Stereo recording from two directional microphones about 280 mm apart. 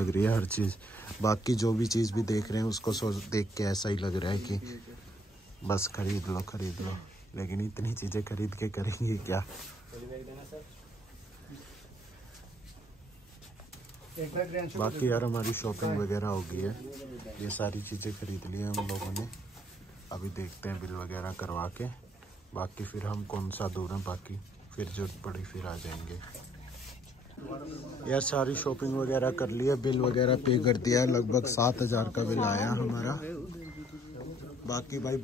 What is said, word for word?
लग रही है हर चीज़। बाकी जो भी चीज़ भी देख रहे हैं उसको सोच देख के ऐसा ही लग रहा है कि बस खरीद लो खरीद लो, लेकिन इतनी चीज़ें खरीद के करेंगे क्या। बाकी यार हमारी शॉपिंग वगैरह हो गई है, ये सारी चीज़ें खरीद ली हैं हम लोगों ने। अभी देखते हैं बिल वगैरह करवा के, बाकी फिर हम कौन सा दूर हैं, बाकी फिर जरूरत पड़ी फिर आ जाएंगे। यार सारी शॉपिंग वगैरह कर लिया, बिल वगैरह पे कर दिया, लगभग सात हज़ार का बिल आया हमारा। बाकी भाई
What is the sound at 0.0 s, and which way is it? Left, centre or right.
Speech, centre.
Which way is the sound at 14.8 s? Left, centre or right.
Centre.